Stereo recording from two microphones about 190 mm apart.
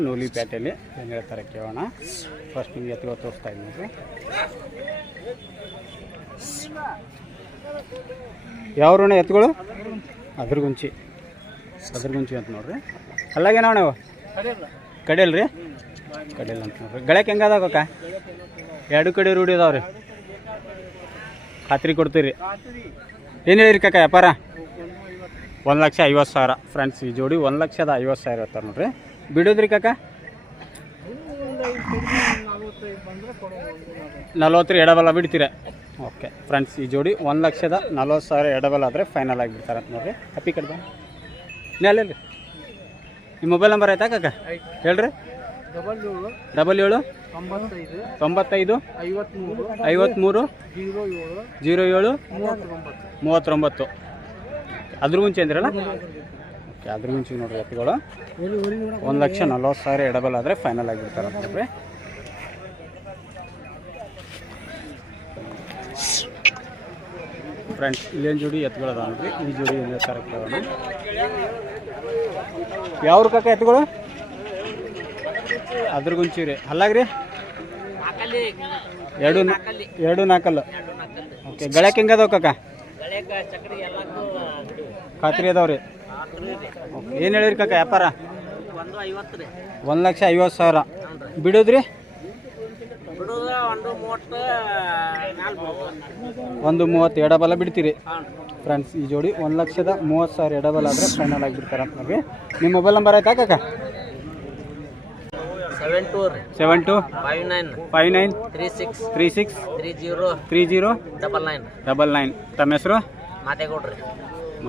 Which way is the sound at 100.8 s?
15° left (ahead or behind).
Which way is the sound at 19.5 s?
5° right (ahead or behind).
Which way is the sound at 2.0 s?
65° left (ahead or behind).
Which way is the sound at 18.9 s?
15° right (ahead or behind).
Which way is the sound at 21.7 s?
5° right (ahead or behind).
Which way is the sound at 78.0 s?
50° left (ahead or behind).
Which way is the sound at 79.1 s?
Centre (ahead or behind).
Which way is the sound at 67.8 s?
Centre (ahead or behind).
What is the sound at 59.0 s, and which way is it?
A man's voice, centre (ahead or behind).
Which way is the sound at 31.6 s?
10° right (ahead or behind).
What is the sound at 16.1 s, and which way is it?
Speech, 30° left (ahead or behind).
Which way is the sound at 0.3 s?
5° left (ahead or behind).